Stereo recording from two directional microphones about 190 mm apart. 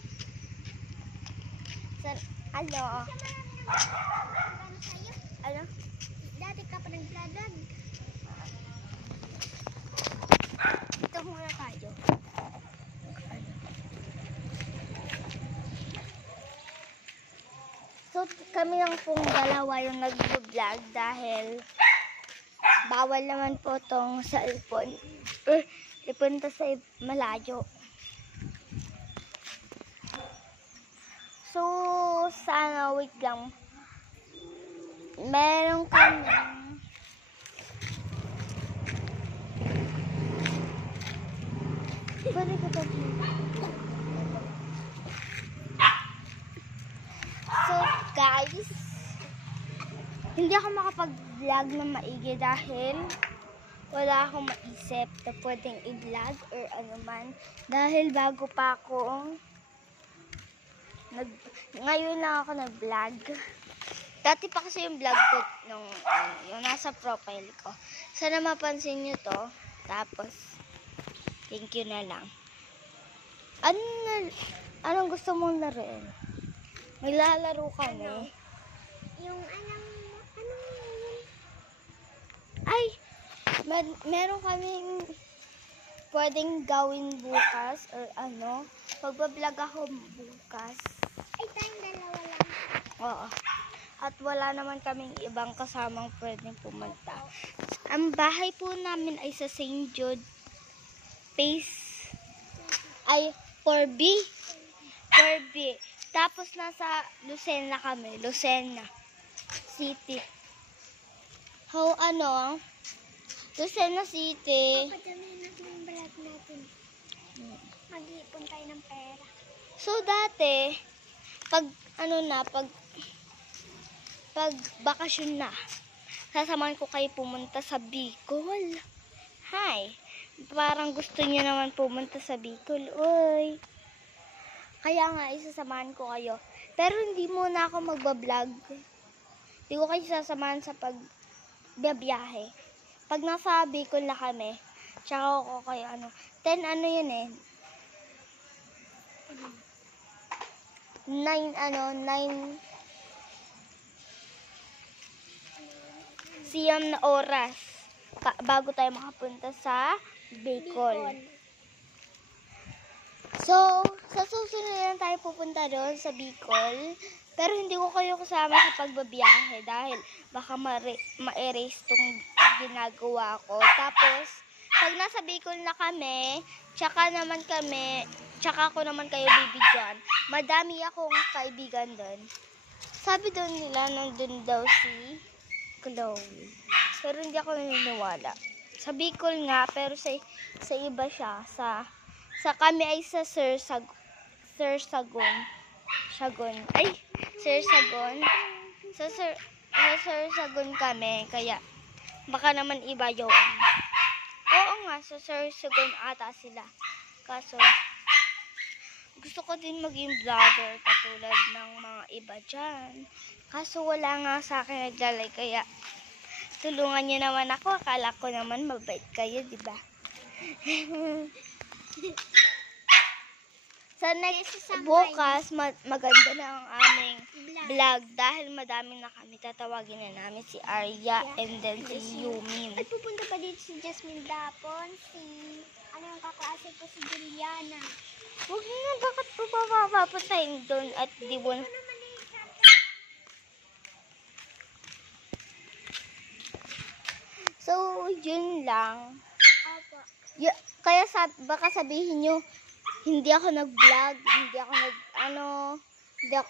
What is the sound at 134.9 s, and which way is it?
A child's voice, 20° right (ahead or behind).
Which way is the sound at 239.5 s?
5° left (ahead or behind).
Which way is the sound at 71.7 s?
5° right (ahead or behind).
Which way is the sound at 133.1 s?
20° right (ahead or behind).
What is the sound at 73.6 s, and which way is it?
Speech, 15° right (ahead or behind).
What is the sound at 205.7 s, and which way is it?
Speech, centre (ahead or behind).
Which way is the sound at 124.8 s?
15° right (ahead or behind).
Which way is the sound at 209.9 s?
5° right (ahead or behind).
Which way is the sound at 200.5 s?
10° right (ahead or behind).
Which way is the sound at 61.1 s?
15° right (ahead or behind).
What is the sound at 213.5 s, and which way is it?
A woman's voice, 20° right (ahead or behind).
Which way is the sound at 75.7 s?
20° right (ahead or behind).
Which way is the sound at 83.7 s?
30° right (ahead or behind).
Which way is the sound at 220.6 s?
5° right (ahead or behind).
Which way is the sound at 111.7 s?
30° right (ahead or behind).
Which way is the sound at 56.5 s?
25° right (ahead or behind).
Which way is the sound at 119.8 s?
15° right (ahead or behind).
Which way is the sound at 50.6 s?
10° right (ahead or behind).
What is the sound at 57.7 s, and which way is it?
Speech, 55° right (ahead or behind).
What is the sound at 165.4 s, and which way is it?
Speech, 30° right (ahead or behind).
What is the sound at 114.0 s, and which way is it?
A child's voice, 20° right (ahead or behind).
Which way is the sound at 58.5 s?
10° right (ahead or behind).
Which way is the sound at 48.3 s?
20° right (ahead or behind).